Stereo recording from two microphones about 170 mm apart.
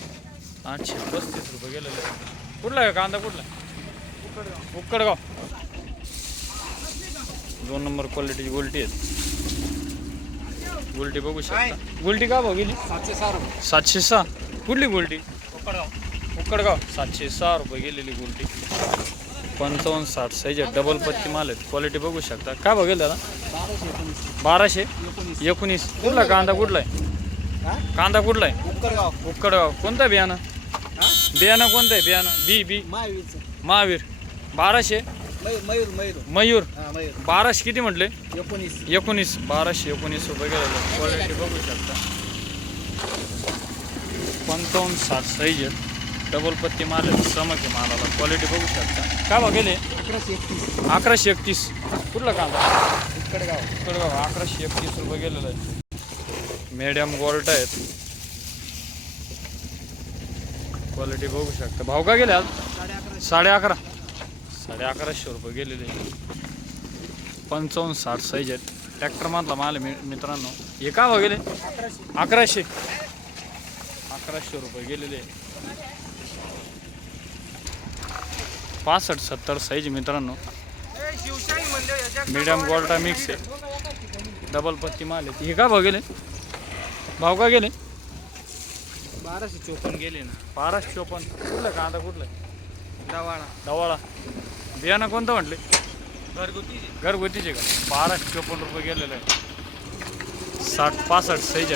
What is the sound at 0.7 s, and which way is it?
Speech, centre (ahead or behind).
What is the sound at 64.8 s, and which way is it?
Speech, 5° right (ahead or behind).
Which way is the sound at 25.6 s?
20° right (ahead or behind).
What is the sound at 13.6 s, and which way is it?
Speech, 25° right (ahead or behind).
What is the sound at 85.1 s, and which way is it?
Speech, 20° left (ahead or behind).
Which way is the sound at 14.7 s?
15° right (ahead or behind).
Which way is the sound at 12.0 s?
25° right (ahead or behind).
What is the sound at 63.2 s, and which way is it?
Speech, 20° right (ahead or behind).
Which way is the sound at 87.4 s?
40° right (ahead or behind).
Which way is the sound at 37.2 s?
10° right (ahead or behind).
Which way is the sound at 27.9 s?
5° right (ahead or behind).